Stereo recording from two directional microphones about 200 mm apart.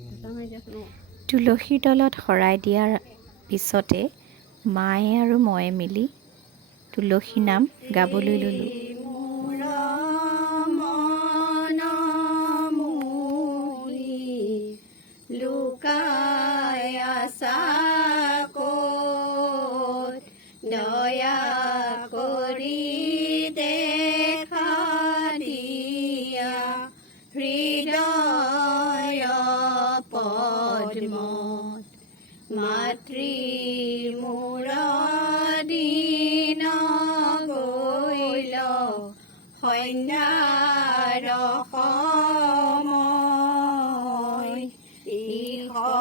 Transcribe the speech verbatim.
তুলসীৰ তলত শৰাই দিয়াৰ পিছতে মায়ে আৰু ময়ে মিলি তুলসী নাম গাবলৈ ল'লোঁ। দয়া কৰি দেখা দিয়া হৃদয় পদ্মত মাতৃ মূৰদিন গৈল সন্ধ্যাৰ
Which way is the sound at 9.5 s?
40° left (ahead or behind).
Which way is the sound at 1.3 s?
50° right (ahead or behind).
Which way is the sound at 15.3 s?
45° left (ahead or behind).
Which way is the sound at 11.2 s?
65° left (ahead or behind).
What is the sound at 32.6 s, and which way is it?
Mantra, 50° left (ahead or behind).